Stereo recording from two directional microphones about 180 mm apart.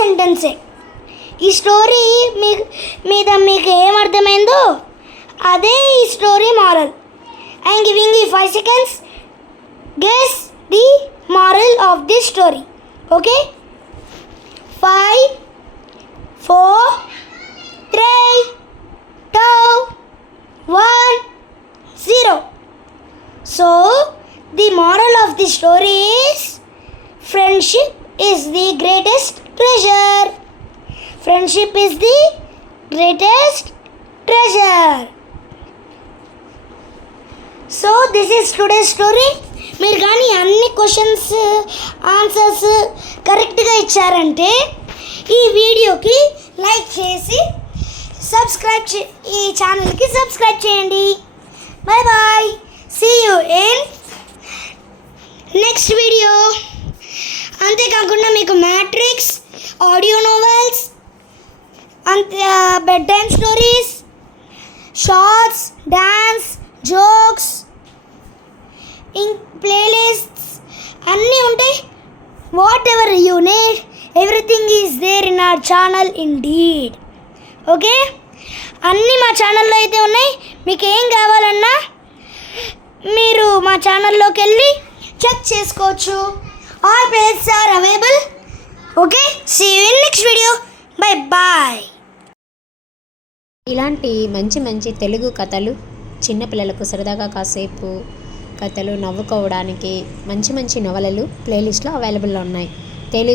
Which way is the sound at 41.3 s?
25° left (ahead or behind).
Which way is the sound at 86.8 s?
10° left (ahead or behind).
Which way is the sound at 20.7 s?
15° left (ahead or behind).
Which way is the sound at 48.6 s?
Centre (ahead or behind).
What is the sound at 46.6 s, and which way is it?
Child singing, 35° left (ahead or behind).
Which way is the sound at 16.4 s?
15° left (ahead or behind).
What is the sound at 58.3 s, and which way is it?
Child singing, 45° left (ahead or behind).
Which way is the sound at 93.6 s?
20° left (ahead or behind).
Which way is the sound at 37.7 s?
15° left (ahead or behind).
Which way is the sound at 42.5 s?
25° left (ahead or behind).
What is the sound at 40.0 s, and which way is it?
A child's voice, 35° left (ahead or behind).